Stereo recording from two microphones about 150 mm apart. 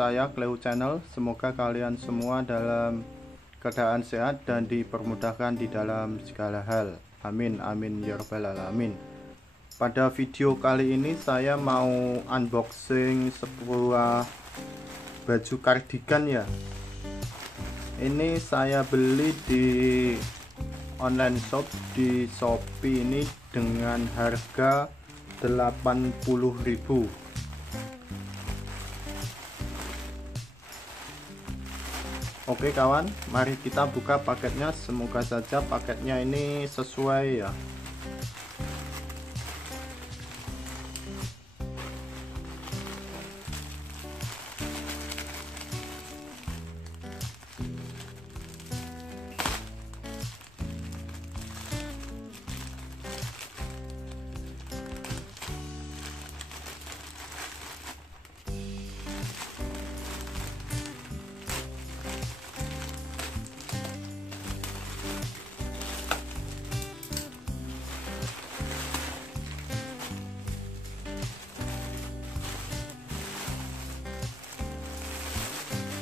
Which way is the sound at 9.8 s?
10° left (ahead or behind).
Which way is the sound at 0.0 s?
5° left (ahead or behind).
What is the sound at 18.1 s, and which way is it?
Speech, 15° left (ahead or behind).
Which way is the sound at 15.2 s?
15° left (ahead or behind).